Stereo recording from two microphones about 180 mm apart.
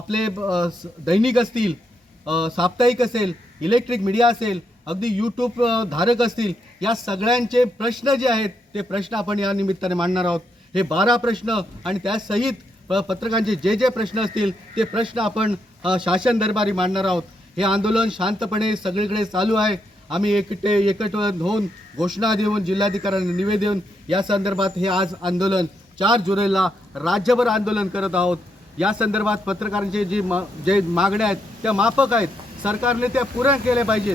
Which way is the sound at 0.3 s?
25° right (ahead or behind).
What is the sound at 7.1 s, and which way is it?
Speech, 25° right (ahead or behind).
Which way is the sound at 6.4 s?
Centre (ahead or behind).